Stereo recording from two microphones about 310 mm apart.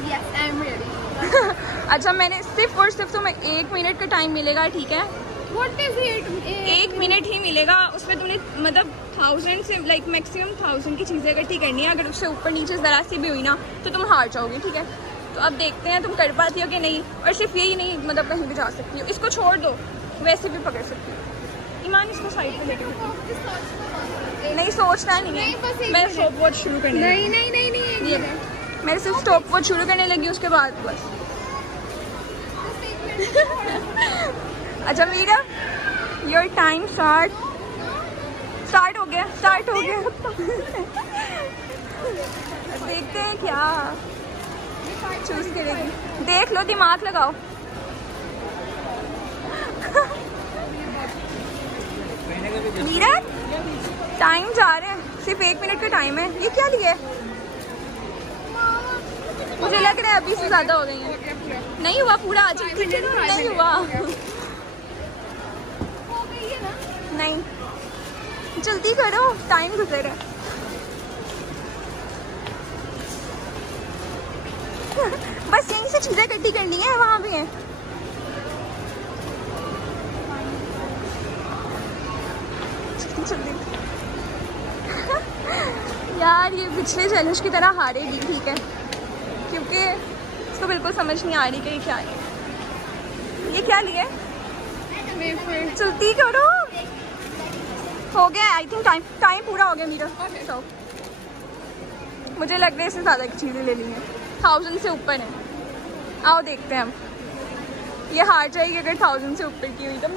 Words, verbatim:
Yes, I'm ready. अच्छा मैंने सिर्फ और सिर्फ तुम्हें एक मिनट का टाइम मिलेगा, ठीक है? What is it? एक मिनट ही मिलेगा, उसमें तुमने मतलब थाउजेंड से लाइक मैक्सिमम थाउजेंड की चीज़ें इकट्ठी करनी है। अगर उससे ऊपर नीचे ज़रा सी भी हुई ना तो तुम हार जाओगे, ठीक है? तो अब देखते हैं तुम कर पाती हो कि नहीं। और सिर्फ यही नहीं, मतलब कहीं भी जा सकती हो, इसको छोड़ दो, वैसे भी पकड़ सकती हो। ईमान इसको साइड पे लेके नहीं, सोचना नहीं है। मैं स्टॉप वॉच शुरू करने नहीं नहीं नहीं नहीं मैं सिर्फ स्टॉप वॉच शुरू करने लगी, उसके बाद बस। अच्छा Meera, your time start start हो गया स्टार्ट हो गया देखते हैं क्या चूज करेगी। देख लो, दिमाग लगाओ। मीरा टाइम जा रहे हैं, सिर्फ एक मिनट का टाइम है। ये क्या लिया है? मुझे लग रहा है अभी से ज्यादा हो गई है। नहीं हुआ पूरा, आज नहीं हुआ। नहीं, जल्दी करो, टाइम गुजर है। बस यहीं से चीजें इकट्ठी करनी है, वहां भी है। यार ये पिछले चैलेंज की तरह हारेगी, ठीक है? क्योंकि इसको बिल्कुल समझ नहीं आ रही कि ये क्या है। ये क्या लिए? जल्दी करो, हो गया। आई थिंक टाइम टाइम पूरा हो गया मेरा। तो मुझे लग रहा है इससे ज़्यादा की चीज़ें ले ली हैं, थाउजेंड से ऊपर है। आओ देखते हैं हम, ये हार जाएगी अगर थाउजेंड से ऊपर की हुई तो।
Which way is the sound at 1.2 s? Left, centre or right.
Centre.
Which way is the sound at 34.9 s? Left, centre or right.
Centre.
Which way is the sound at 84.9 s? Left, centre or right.
Centre.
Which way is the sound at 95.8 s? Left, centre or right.
Centre.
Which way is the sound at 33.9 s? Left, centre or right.
Centre.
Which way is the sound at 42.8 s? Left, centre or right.
Centre.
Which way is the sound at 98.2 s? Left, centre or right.
Centre.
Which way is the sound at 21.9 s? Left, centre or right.
Centre.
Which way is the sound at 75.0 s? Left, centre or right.
Centre.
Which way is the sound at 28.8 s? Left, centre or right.
Centre.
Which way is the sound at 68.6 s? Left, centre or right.
Centre.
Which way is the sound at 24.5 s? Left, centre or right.
Centre.